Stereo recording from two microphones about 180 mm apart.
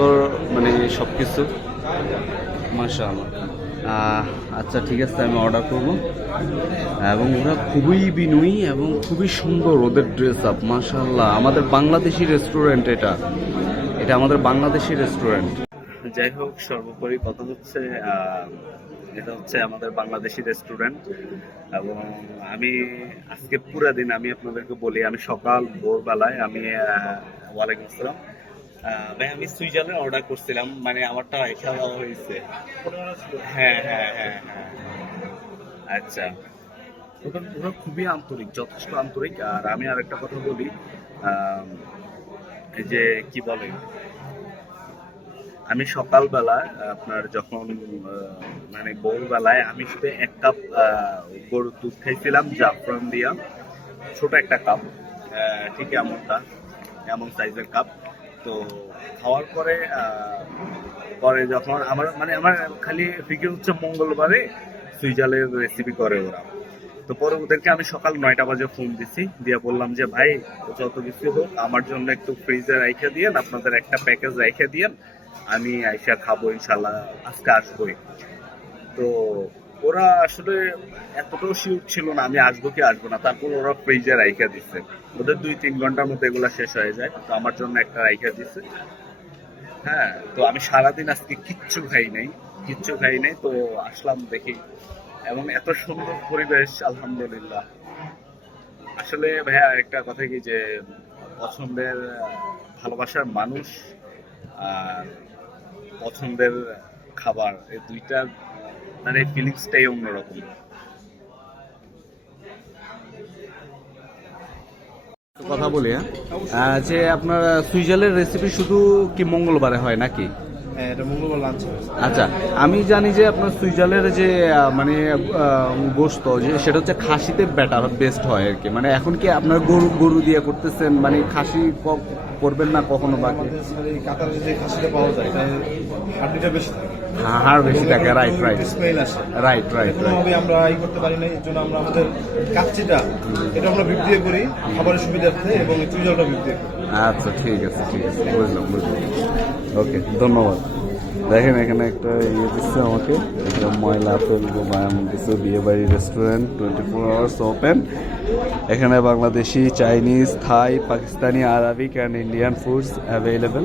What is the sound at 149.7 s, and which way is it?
A man's voice, 15° right (ahead or behind).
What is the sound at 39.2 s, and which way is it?
Speech, 10° right (ahead or behind).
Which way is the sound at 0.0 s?
Centre (ahead or behind).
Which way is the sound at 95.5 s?
15° right (ahead or behind).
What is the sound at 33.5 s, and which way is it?
Speech, 15° right (ahead or behind).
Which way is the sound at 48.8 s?
10° right (ahead or behind).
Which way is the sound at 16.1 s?
15° right (ahead or behind).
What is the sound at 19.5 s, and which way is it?
A man's voice, 15° right (ahead or behind).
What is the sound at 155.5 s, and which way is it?
A man's voice, 15° right (ahead or behind).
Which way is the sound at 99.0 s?
15° right (ahead or behind).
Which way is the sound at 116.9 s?
5° right (ahead or behind).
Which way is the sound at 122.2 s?
Centre (ahead or behind).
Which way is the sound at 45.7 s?
10° right (ahead or behind).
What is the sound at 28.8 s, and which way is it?
Speech, 20° right (ahead or behind).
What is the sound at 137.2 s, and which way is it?
A man's voice, 15° right (ahead or behind).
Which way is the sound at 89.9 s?
10° right (ahead or behind).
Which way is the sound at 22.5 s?
10° right (ahead or behind).